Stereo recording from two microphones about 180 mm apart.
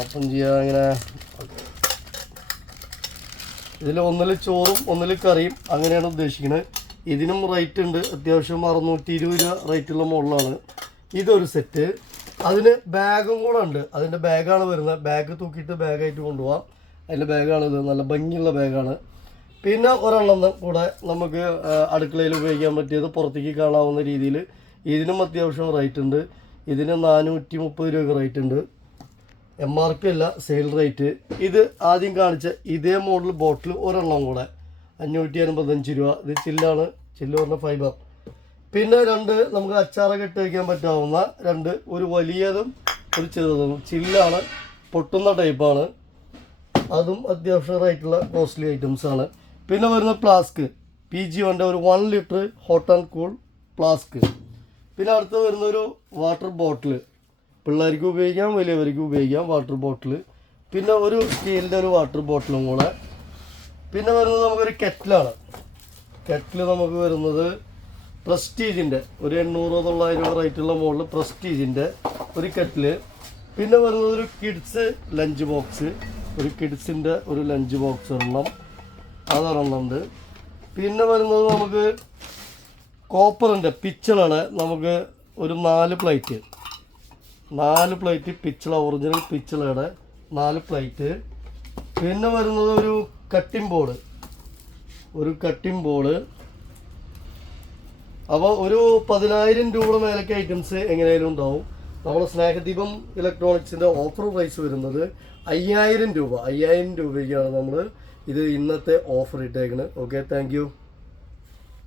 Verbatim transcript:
Open ചെയ്യുക. ഇങ്ങനെ ഇതിൽ ഒന്നിൽ ചോറും ഒന്നിൽ കറിയും അങ്ങനെയാണ് ഉദ്ദേശിക്കുന്നത്. ഇതിനും റേറ്റ് ഉണ്ട്, അത്യാവശ്യം അറുന്നൂറ്റി ഇരുപത് രൂപ റേറ്റുള്ള മുകളിലാണ് ഇതൊരു സെറ്റ്. അതിന് ബാഗും കൂടെ ഉണ്ട്, അതിൻ്റെ ബാഗാണ് വരുന്നത്. ബാഗ് തൂക്കിയിട്ട് ബാഗായിട്ട് കൊണ്ടുപോകാം, അതിൻ്റെ ബാഗാണ് ഇത്, നല്ല ഭംഗിയുള്ള ബാഗാണ്. പിന്നെ ഒരെണ്ണം കൂടെ നമുക്ക് അടുക്കളയിൽ ഉപയോഗിക്കാൻ പറ്റിയത്, പുറത്തേക്ക് കാണാവുന്ന രീതിയിൽ. ഇതിനും അത്യാവശ്യം റേറ്റ് ഉണ്ട്. ഇതിന് നാനൂറ്റി മുപ്പത് രൂപ റേറ്റ് ഉണ്ട്, എം ആർ പി അല്ല, സെയിൽ റേറ്റ്. ഇത് ആദ്യം കാണിച്ച ഇതേ മോഡൽ ബോട്ടിൽ ഒരെണ്ണം കൂടെ അഞ്ഞൂറ്റി അൻപത്തഞ്ച് രൂപ. ഇത് ചില്ലാണ്, ചില്ല് പറഞ്ഞ ഫൈബർ. പിന്നെ രണ്ട് നമുക്ക് അച്ചാറൊക്കെ ഇട്ട് വയ്ക്കാൻ പറ്റാവുന്ന രണ്ട്, ഒരു വലിയതും ഒരു ചെറുതും ചില്ലാണ്, പൊട്ടുന്ന ടൈപ്പാണ്. അതും അത്യാവശ്യം റേറ്റുള്ള കോസ്റ്റ്ലി ഐറ്റംസാണ്. പിന്നെ വരുന്ന ഫ്ലാസ്ക്, പി ജി വൻ്റെ ഒരു one litre hot and cool flask. പിന്നെ അടുത്ത് വരുന്നൊരു വാട്ടർ ബോട്ടിൽ, പിള്ളേർക്ക് ഉപയോഗിക്കാം, വലിയവർക്ക് ഉപയോഗിക്കാം, വാട്ടർ ബോട്ടിൽ. പിന്നെ ഒരു സ്റ്റീലിൻ്റെ ഒരു വാട്ടർ ബോട്ടിലും കൂടെ. പിന്നെ വരുന്നത് നമുക്കൊരു കെറ്റിലാണ്. കെറ്റിൽ നമുക്ക് വരുന്നത് പ്രസ്റ്റീജിൻ്റെ ഒരു എണ്ണൂറ് തൊള്ളായിരം രൂപ റേറ്റുള്ള മുകളിൽ പ്രസ്റ്റീജിൻ്റെ ഒരു കെറ്റിൽ. പിന്നെ വരുന്നത് ഒരു കിഡ്സ് ലഞ്ച് ബോക്സ്, ഒരു കിഡ്സിൻ്റെ ഒരു ലഞ്ച് ബോക്സ് ഒരെണ്ണം, അതൊരെണ്ണമുണ്ട്. പിന്നെ വരുന്നത് നമുക്ക് കോപ്പറിൻ്റെ പിച്ചളയുടെ നമുക്ക് ഒരു നാല് പ്ലേറ്റ് നാല് പ്ലേറ്റ് പിച്ചള, ഒറിജിനൽ പിച്ചളയുടെ നാല് പ്ലേറ്റ്. പിന്നെ വരുന്നത് ഒരു കട്ടിംഗ് ബോർഡ്, ഒരു കട്ടിംഗ് ബോർഡ്. അപ്പോൾ ഒരു പതിനായിരം രൂപയുടെ മേലൊക്കെ ഐറ്റംസ് എങ്ങനെയായാലും ഉണ്ടാവും. നമ്മുടെ സ്നേഹദീപം ഇലക്ട്രോണിക്സിൻ്റെ ഓഫർ പ്രൈസ് വരുന്നത് അയ്യായിരം രൂപ അയ്യായിരം രൂപയ്ക്കാണ് നമ്മൾ ഇത് ഇന്നത്തെ ഓഫർ ഇട്ടേക്കുന്നത്. Okay, thank you.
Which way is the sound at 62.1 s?
5° right (ahead or behind).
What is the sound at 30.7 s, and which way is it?
Speech, 5° left (ahead or behind).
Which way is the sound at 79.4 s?
5° left (ahead or behind).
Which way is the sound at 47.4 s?
Centre (ahead or behind).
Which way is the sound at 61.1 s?
15° right (ahead or behind).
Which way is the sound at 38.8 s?
45° left (ahead or behind).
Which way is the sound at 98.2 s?
5° left (ahead or behind).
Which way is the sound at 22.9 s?
Centre (ahead or behind).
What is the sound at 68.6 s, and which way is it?
Speech, 5° left (ahead or behind).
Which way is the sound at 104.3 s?
25° right (ahead or behind).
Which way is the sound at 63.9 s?
Centre (ahead or behind).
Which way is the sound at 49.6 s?
Centre (ahead or behind).